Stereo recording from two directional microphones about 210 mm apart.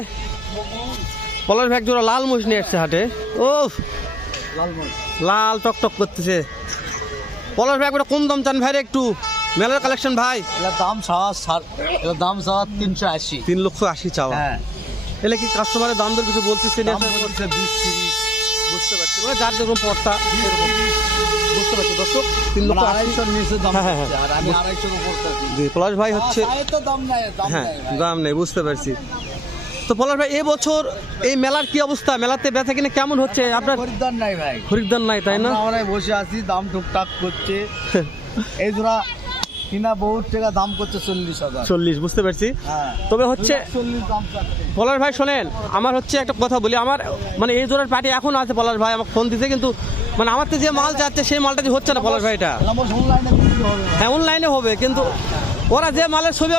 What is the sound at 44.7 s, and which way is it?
A man's voice, 5° left (ahead or behind).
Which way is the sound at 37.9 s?
5° left (ahead or behind).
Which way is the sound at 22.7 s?
30° left (ahead or behind).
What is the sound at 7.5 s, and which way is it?
Speech, 5° left (ahead or behind).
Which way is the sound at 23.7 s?
10° left (ahead or behind).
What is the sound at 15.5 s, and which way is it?
Speech, centre (ahead or behind).